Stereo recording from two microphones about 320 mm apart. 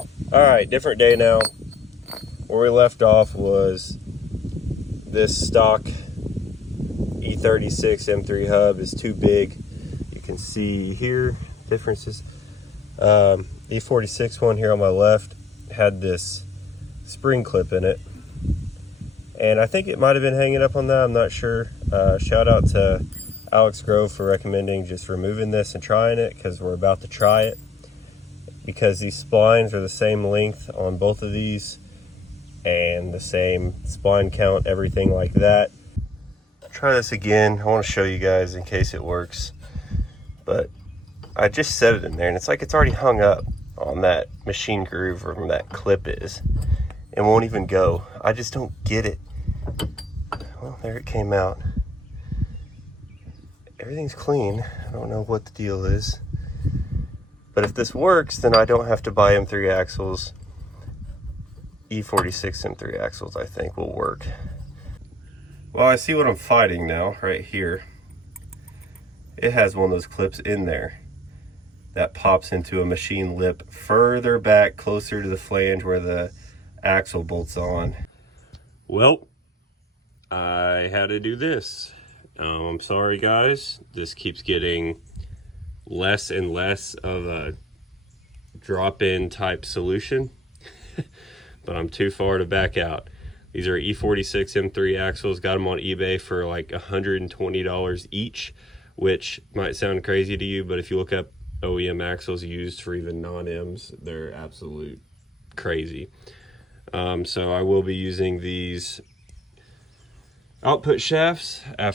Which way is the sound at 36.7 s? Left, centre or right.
Centre.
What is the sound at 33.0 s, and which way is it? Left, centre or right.
Speech, centre.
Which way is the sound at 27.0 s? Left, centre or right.
Centre.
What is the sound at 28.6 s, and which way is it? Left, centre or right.
Speech, centre.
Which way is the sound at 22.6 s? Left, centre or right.
Centre.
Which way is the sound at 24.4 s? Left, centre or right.
Centre.